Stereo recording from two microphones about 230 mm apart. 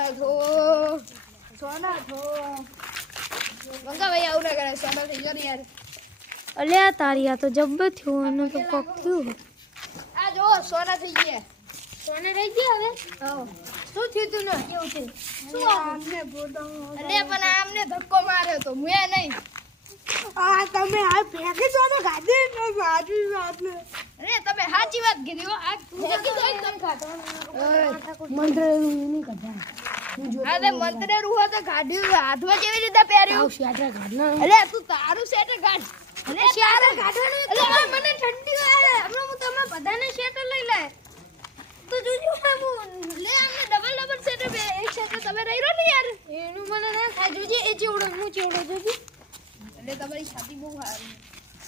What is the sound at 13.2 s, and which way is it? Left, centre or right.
Speech, centre.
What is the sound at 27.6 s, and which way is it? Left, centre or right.
Speech, right.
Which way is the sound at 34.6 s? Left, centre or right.
Centre.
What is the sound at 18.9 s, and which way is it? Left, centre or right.
A child's voice, centre.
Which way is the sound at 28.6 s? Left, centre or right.
Centre.